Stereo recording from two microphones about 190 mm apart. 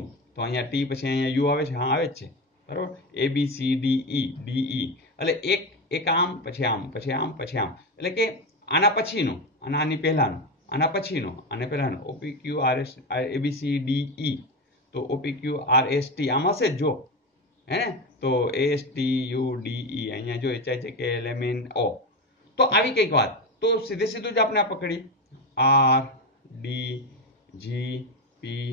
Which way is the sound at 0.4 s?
60° left (ahead or behind).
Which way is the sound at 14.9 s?
60° left (ahead or behind).